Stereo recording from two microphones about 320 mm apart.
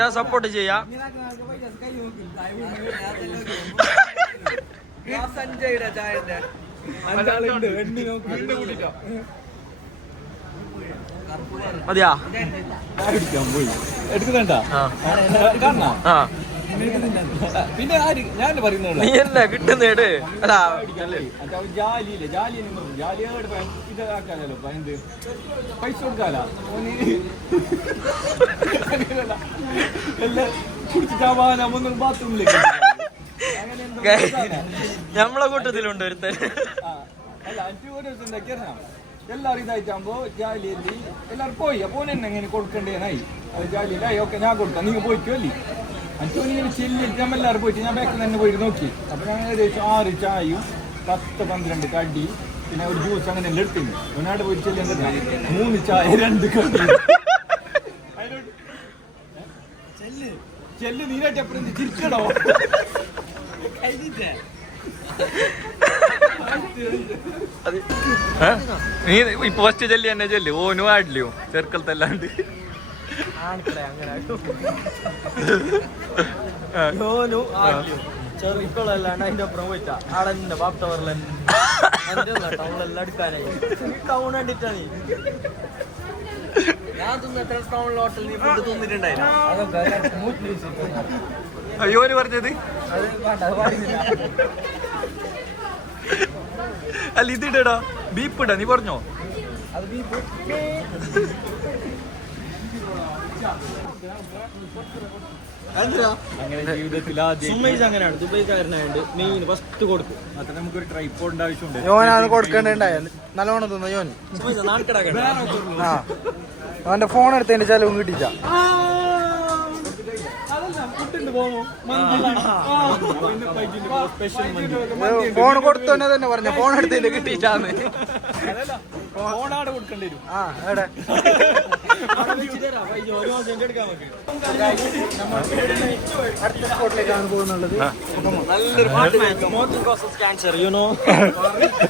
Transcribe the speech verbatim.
Support ചെയ്യാം. സഞ്ജയുടെ ചായന്റെ മതിയാ എടുക്കുന്നുണ്ടാ പിന്നെ ഞാൻ പറയുന്നത് നീ അല്ല കിട്ടുന്നേട് ജാലിയില്ല ജാലി ജാലിയോട് ഇതാക്കാലോ എന്ത് പൈസ കൊടുക്കാല എല്ലാം കുടിച്ചിട്ടാവാൻ ഒന്നും ബാത്റൂമിലേക്ക് നമ്മളെ കൂട്ടത്തിലുണ്ട് ഒരുത്തൻ അല്ല അഞ്ചു ഒരു ഉണ്ടാക്കിയാ എല്ലാവരും ഇതായിട്ടാകുമ്പോ ജാലിಯಲ್ಲಿ എല്ലാവരും പോയി അപ്പൊ എങ്ങനെ കൊടുക്കണ്ടേനായി അത് ജാലിയിലായി ഓക്കെ ഞാൻ കൊടുക്കാം നിങ്ങൾ പോയിക്കോ അല്ലേ അഞ്ചോനിങ്ങനെ ചെല്ലിട്ട് നമ്മൾ എല്ലാവരും പോയിട്ട് ഞാൻ ബാക്കിൽ തന്നെ പോയിട്ട് നോക്കി അപ്പൊ ഞാൻ ഏകദേശം ആറ് ചായയും പത്ത് പന്ത്രണ്ട് കടി പിന്നെ ഒരു ജ്യൂസ് അങ്ങനെ എല്ലാം എടുത്തിരുന്നു ഒന്നാട് പോയിട്ട് ചെല്ലുന്ന മൂന്ന് ചായ രണ്ട് കടി ചെല്ല് നീരായിട്ട് എപ്പോഴും ചിരിക്കണോ നീ ഇപ്പൊ ഫസ്റ്റ് ചെല്ലി തന്നെ ചെല്ലു ഓനും ആടില്ലയോ ചെറുക്കലത്തല്ലാണ്ട് ചെറുക്കളല്ലാണ്ട് അതിന്റെ അപ്പുറം പോയിട്ടാ ആടെ ബാപ്തവറിലെ ടൗണിലെല്ലാം എടുക്കാനായി ടൗൺ കണ്ടിട്ടാണ് ഞാൻ തിന്നത്ര ടൗണിലെ ഹോട്ടലിൽ നീ ഫുഡ് തിന്നിട്ടുണ്ടായിരുന്നു അയ്യോന് പറഞ്ഞത് അല്ല ഇതിടാ ബീപ്പ് ഇടാ നീ പറഞ്ഞോ അങ്ങനെയാണ് ദുബൈക്കാരനായോണ്ട് മെയിൻ ഫസ്റ്റ് കൊടുക്കും അത്ര നമുക്കൊരു ട്രൈപ്പോഡിന്റെ ആവശ്യമുണ്ട് യോനാണ് കൊടുക്കേണ്ടായ നല്ലോണം തോന്നുന്നു യോന് അവന്റെ ഫോൺ എടുത്തതിന്റെ ചെലവും കിട്ടിച്ച ഫോൺ കൊടുത്തോന്നെ തന്നെ പറഞ്ഞ ഫോൺ എടുത്തതിന്റെ കിട്ടിയിട്ടാന്ന് ഫോണാട് കൊടുക്കേണ്ടി വരും ആ എവിടെ അടുത്ത സ്പോട്ടിലേക്കാണ് പോകുന്നുള്ളത് നല്ലൊരു ക്യാൻസർ യുനോ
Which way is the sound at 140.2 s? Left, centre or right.
Left.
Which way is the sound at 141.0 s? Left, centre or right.
Centre.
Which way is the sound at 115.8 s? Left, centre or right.
Centre.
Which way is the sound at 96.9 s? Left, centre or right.
Centre.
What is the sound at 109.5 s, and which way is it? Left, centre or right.
Speech, right.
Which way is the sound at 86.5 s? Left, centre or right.
Centre.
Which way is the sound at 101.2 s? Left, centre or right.
Centre.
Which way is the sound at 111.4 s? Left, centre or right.
Centre.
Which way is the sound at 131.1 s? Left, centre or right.
Right.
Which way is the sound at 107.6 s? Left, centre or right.
Right.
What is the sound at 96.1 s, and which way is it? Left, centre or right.
Hiccup, centre.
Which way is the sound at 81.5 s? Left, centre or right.
Centre.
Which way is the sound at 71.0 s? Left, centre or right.
Centre.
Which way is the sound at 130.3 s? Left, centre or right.
Centre.